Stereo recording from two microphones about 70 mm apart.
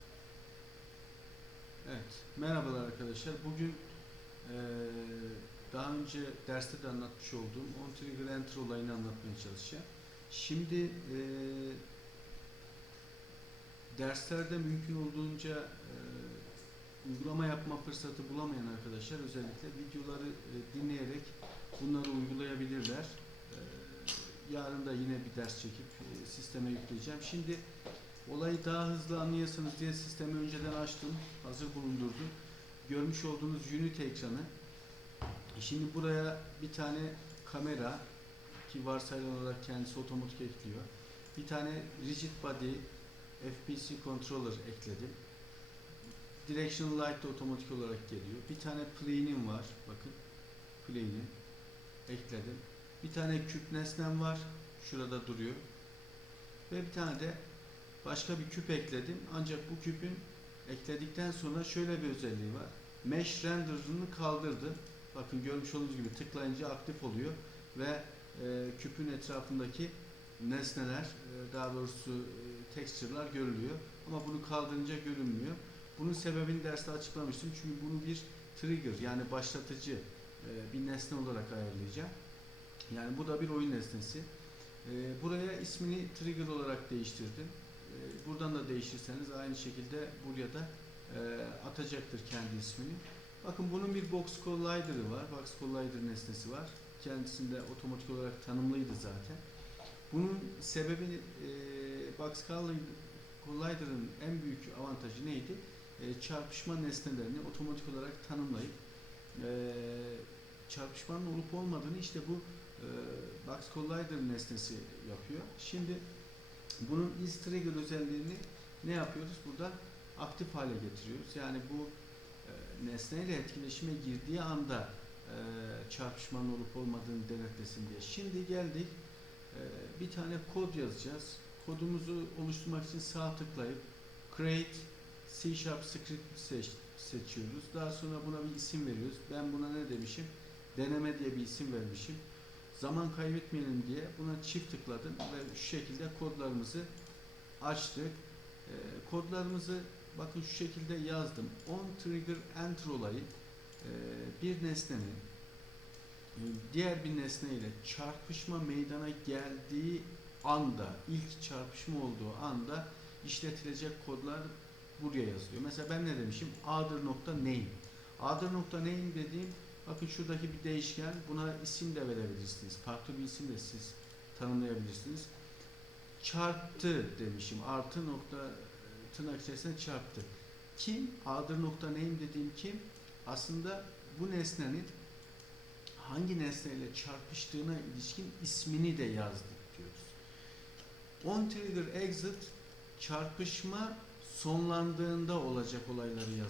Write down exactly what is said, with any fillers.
Evet, merhabalar arkadaşlar. Bugün e, daha önce derste de anlatmış olduğum on trigger enter olayını anlatmaya çalışacağım. Şimdi e, derslerde mümkün olduğunca e, uygulama yapma fırsatı bulamayan arkadaşlar özellikle videoları e, dinleyerek bunları uygulayabilirler. E, yarın da yine bir ders çekip e, sisteme yükleyeceğim. Şimdi olayı daha hızlı anlayasınız diye sistemi önceden açtım, hazır bulundurdum. Görmüş olduğunuz Unity ekranı. Şimdi buraya bir tane kamera, ki varsayılan olarak kendisi otomatik ekliyor. Bir tane rigid body F P C controller ekledim. Directional light da otomatik olarak geliyor. Bir tane plane'im var. Bakın, plane'i ekledim. Bir tane küp nesnem var. Şurada duruyor. Ve bir tane de başka bir küp ekledim. Ancak bu küpün ekledikten sonra şöyle bir özelliği var. Mesh render'ını kaldırdı. Bakın görmüş olduğunuz gibi tıklayınca aktif oluyor ve e, küpün etrafındaki nesneler, e, daha doğrusu e, texture'lar görülüyor. Ama bunu kaldırınca görünmüyor. Bunun sebebini derste açıklamıştım. Çünkü bunu bir trigger, yani başlatıcı e, bir nesne olarak ayarlayacağım. Yani bu da bir oyun nesnesi. E, buraya ismini trigger olarak değiştirdim. E, buradan da değiştirseniz aynı şekilde buraya da e, atacaktır kendi ismini. Bakın bunun bir box collider'ı var. Box collider nesnesi var. Kendisinde otomatik olarak tanımlıydı zaten. Bunun sebebi e, box collider'ın en büyük avantajı neydi? E, çarpışma nesnelerini otomatik olarak tanımlayıp e, çarpışmanın olup olmadığını işte bu e, box collider nesnesi yapıyor. Şimdi bunun is trigger özelliğini ne yapıyoruz? Burada aktif hale getiriyoruz. Yani bu e, nesneyle etkileşime girdiği anda e, çarpışmanın olup olmadığını denetlesin diye. Şimdi geldik. E, bir tane kod yazacağız. Kodumuzu oluşturmak için sağ tıklayıp Create C Sharp Script seç, seçiyoruz. Daha sonra buna bir isim veriyoruz. Ben buna ne demişim? Deneme diye bir isim vermişim. Zaman kaybetmeyelim diye buna çift tıkladım ve şu şekilde kodlarımızı açtık. E, kodlarımızı bakın şu şekilde yazdım. On trigger enter olayı e, bir nesnenin e, diğer bir nesneyle çarpışma meydana geldiği anda, ilk çarpışma olduğu anda işletilecek kodlar buraya yazılıyor. Mesela ben ne demişim? Other.name. Other.name dediğim, bakın şuradaki bir değişken, buna isim de verebilirsiniz. Farklı bir isim de siz tanımlayabilirsiniz. Çarptı demişim. Artı nokta tırnak içerisinde çarptı. Kim? Other.name dediğim kim? Aslında bu nesnenin hangi nesneyle çarpıştığına ilişkin ismini de yazdık diyoruz. On trigger exit çarpışma sonlandığında olacak olayları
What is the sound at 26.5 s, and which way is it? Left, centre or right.
Speech, centre.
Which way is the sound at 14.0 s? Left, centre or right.
Centre.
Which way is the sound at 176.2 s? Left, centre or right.
Centre.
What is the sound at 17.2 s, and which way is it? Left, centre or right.
A man's voice, centre.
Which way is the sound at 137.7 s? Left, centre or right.
Centre.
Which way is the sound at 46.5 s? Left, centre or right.
Centre.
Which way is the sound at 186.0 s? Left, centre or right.
Centre.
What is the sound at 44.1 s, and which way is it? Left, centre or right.
Speech, centre.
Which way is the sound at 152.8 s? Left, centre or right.
Centre.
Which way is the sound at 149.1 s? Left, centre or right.
Centre.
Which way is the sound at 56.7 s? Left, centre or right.
Centre.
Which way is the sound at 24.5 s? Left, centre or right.
Centre.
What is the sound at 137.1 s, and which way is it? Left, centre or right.
Speech, centre.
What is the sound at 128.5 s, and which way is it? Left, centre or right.
Speech, centre.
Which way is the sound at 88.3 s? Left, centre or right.
Centre.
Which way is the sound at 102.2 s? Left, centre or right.
Centre.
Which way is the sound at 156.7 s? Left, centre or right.
Centre.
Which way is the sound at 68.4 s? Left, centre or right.
Centre.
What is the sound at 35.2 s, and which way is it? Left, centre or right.
Speech, centre.